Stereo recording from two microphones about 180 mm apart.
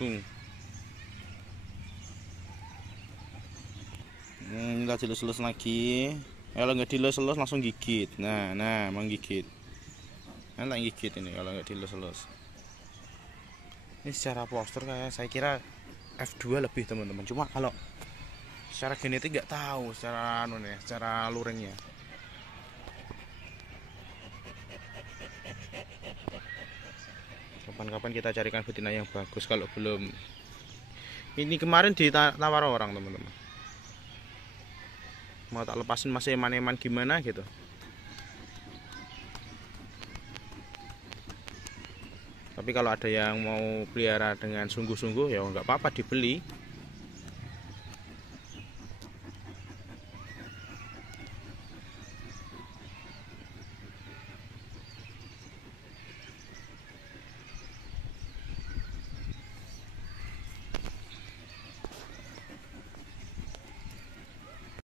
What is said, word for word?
Hmm, kita dilus-lus lagi. Kalau nggak dilus-lus langsung gigit. Nah, nah, menggigit. Enak gigit ini kalau nggak dilus-lus. Ini secara postur kayak saya kira F dua lebih teman-teman. Cuma kalau secara genetik nggak tahu secara anu nih, secara luringnya. Kapan-kapan kita carikan betina yang bagus kalau belum. Ini kemarin ditawar orang teman-teman. Mau tak lepasin masih eman-eman gimana gitu. Tapi kalau ada yang mau pelihara dengan sungguh-sungguh ya nggak apa-apa dibeli.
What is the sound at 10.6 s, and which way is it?
Speech, centre (ahead or behind).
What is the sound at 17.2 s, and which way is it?
Speech, 15° left (ahead or behind).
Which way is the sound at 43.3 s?
20° left (ahead or behind).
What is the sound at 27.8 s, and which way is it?
Speech, 25° left (ahead or behind).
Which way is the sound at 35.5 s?
Centre (ahead or behind).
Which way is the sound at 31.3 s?
15° left (ahead or behind).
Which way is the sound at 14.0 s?
15° left (ahead or behind).